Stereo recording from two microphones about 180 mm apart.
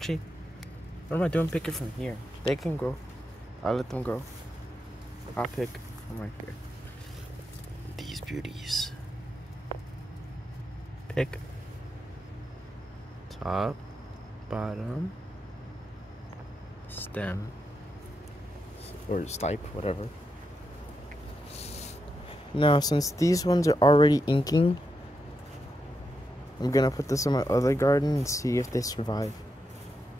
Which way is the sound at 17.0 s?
10° left (ahead or behind).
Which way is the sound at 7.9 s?
Centre (ahead or behind).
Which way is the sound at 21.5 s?
35° left (ahead or behind).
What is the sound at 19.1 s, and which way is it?
Speech, 40° left (ahead or behind).